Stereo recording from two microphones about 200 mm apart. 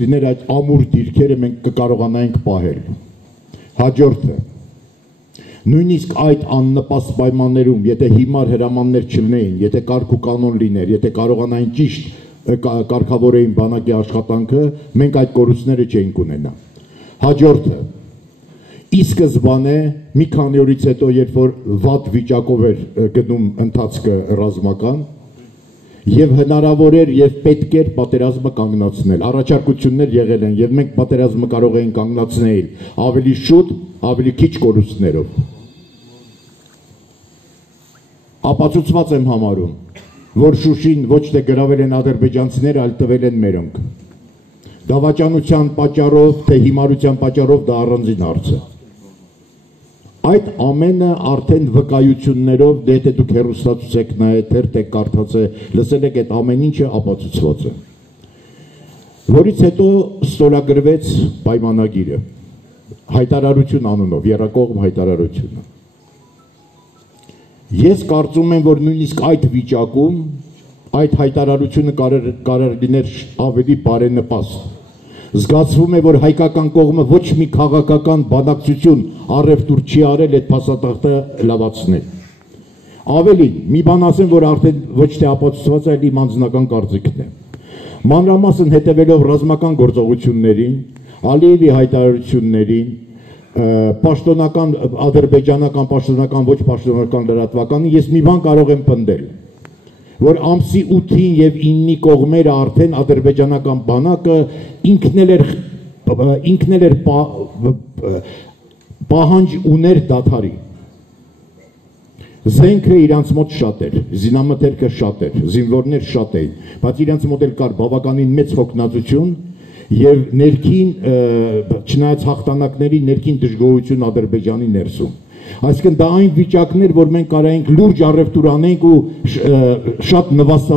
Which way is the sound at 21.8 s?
35° left (ahead or behind).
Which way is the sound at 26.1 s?
35° left (ahead or behind).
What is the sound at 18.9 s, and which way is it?
A man's voice, 35° left (ahead or behind).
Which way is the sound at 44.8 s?
40° left (ahead or behind).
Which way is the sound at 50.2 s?
40° left (ahead or behind).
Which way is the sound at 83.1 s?
35° left (ahead or behind).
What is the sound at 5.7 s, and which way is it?
A man's voice, 40° left (ahead or behind).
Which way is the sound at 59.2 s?
35° left (ahead or behind).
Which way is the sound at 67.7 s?
35° left (ahead or behind).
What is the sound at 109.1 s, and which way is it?
A man's voice, 40° left (ahead or behind).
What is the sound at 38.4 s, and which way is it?
A man's voice, 35° left (ahead or behind).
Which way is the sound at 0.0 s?
40° left (ahead or behind).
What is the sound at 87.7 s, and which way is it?
A man's voice, 35° left (ahead or behind).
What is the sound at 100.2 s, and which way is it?
A man's voice, 40° left (ahead or behind).